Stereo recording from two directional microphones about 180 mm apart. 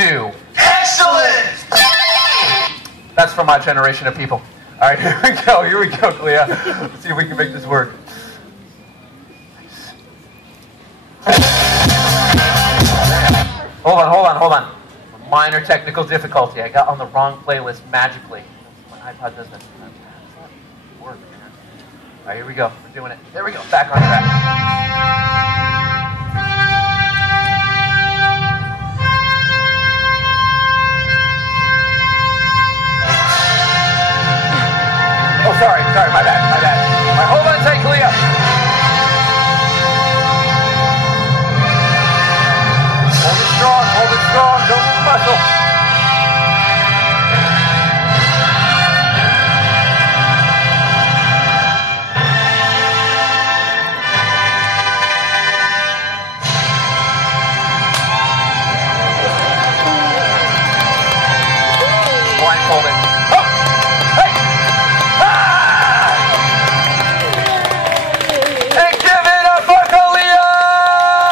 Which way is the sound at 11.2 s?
20° right (ahead or behind).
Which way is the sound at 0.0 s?
15° right (ahead or behind).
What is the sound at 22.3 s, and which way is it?
A man's voice, 15° right (ahead or behind).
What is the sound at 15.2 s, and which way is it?
A man's voice, 15° right (ahead or behind).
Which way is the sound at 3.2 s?
15° right (ahead or behind).